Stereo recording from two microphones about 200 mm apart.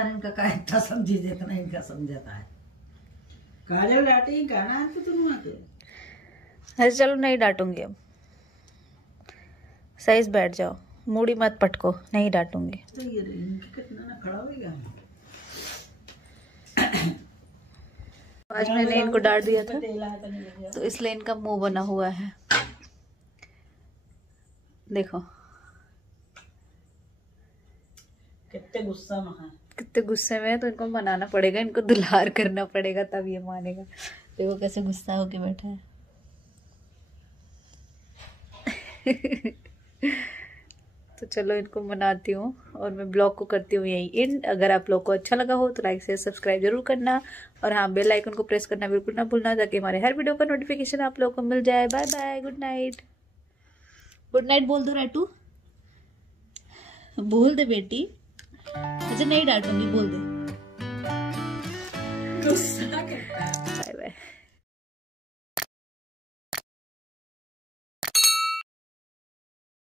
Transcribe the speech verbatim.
इनका काय इतना समझी जितना इनका समझाता है। काजल डांटी कहना है तो तुम आके। अरे चलो नहीं डांटूंगी अब, सही से बैठ जाओ, मूड़ी मत पटको, नहीं डांटूंगी। तो ये कितना ना खड़ा हो गया। आज मैंने इनको डांट दिया था तो इसलिए इनका मुंह बना हुआ है, देखो कितने गुस्सा में है, कितने गुस्से में है। तो इनको मनाना पड़ेगा, इनको दुलार करना पड़ेगा तब ये मानेगा। देखो कैसे गुस्सा होके बैठा है। तो चलो इनको मनाती हूँ और मैं ब्लॉग को करती हूँ यही एंड। अगर आप लोग को अच्छा लगा हो तो लाइक शेयर सब्सक्राइब जरूर करना और हाँ बेल आइकन को प्रेस करना बिल्कुल ना भूलना ताकि हमारे हर वीडियो का नोटिफिकेशन आप लोगों को मिल जाए। Bye bye, good night. Good night बोल दो राटू, बोल दे बेटी। अच्छा नहीं डांटूंगी, बोल दे। Bye bye.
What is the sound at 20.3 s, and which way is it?
A woman's voice, 5° right (ahead or behind).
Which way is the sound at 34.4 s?
35° right (ahead or behind).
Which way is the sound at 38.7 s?
5° left (ahead or behind).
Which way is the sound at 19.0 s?
5° right (ahead or behind).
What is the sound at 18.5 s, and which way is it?
A woman's voice, 15° left (ahead or behind).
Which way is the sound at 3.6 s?
50° left (ahead or behind).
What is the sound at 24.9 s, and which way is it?
Speech, centre (ahead or behind).